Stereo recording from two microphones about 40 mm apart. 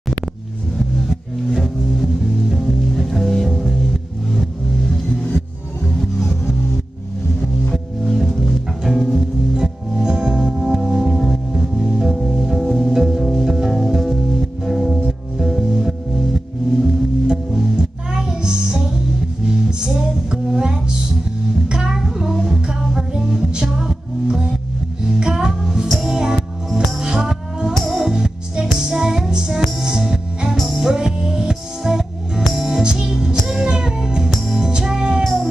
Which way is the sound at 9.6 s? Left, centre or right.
Right.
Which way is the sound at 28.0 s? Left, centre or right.
Centre.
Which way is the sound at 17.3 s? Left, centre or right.
Centre.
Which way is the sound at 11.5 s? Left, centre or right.
Centre.